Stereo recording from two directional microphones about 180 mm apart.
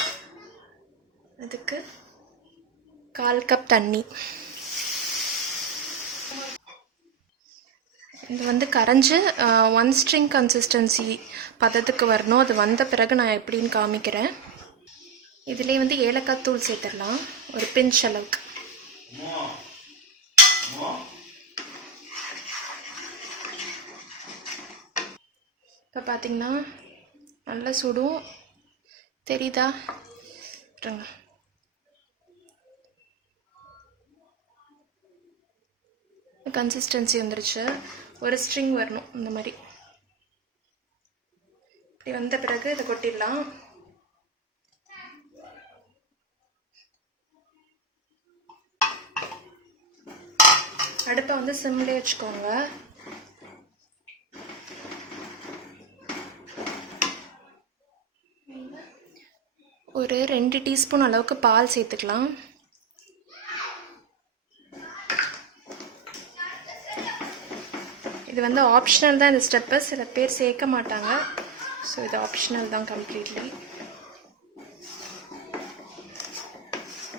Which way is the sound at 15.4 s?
55° right (ahead or behind).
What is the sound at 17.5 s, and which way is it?
Speech, 50° right (ahead or behind).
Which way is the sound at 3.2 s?
55° right (ahead or behind).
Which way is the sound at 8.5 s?
60° right (ahead or behind).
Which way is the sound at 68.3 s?
50° right (ahead or behind).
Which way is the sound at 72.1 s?
50° right (ahead or behind).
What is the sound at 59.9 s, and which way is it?
A woman's voice, 55° right (ahead or behind).